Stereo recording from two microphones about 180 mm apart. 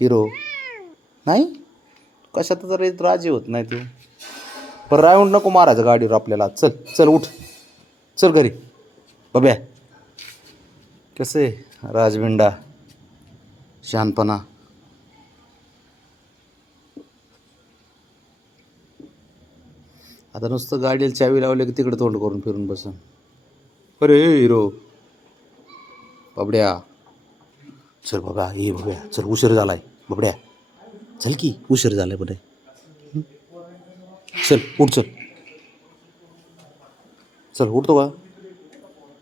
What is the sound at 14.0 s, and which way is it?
A man's voice, 20° right (ahead or behind).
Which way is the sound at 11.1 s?
35° right (ahead or behind).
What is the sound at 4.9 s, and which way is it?
A man's voice, 25° right (ahead or behind).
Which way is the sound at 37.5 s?
30° right (ahead or behind).